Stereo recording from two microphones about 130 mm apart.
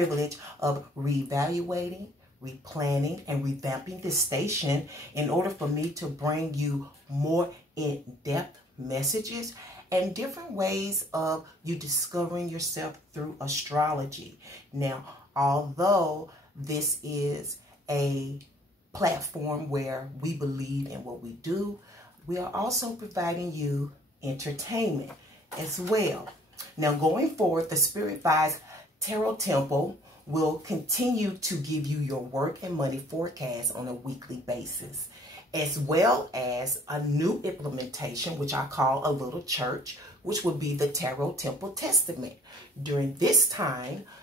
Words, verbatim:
privilege of reevaluating, replanning, and revamping this station in order for me to bring you more in-depth messages and different ways of you discovering yourself through astrology. Now, although this is a platform where we believe in what we do, we are also providing you entertainment as well. Now, going forward, the Spirit Vibes Tarot Temple will continue to give you your work and money forecast on a weekly basis, as well as a new implementation, which I call a little church, which will be the Tarot Temple Testament. During this time,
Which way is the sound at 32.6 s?
30° right (ahead or behind).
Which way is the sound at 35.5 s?
25° right (ahead or behind).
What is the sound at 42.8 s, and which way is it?
Speech, 30° right (ahead or behind).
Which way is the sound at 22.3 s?
25° right (ahead or behind).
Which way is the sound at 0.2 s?
25° right (ahead or behind).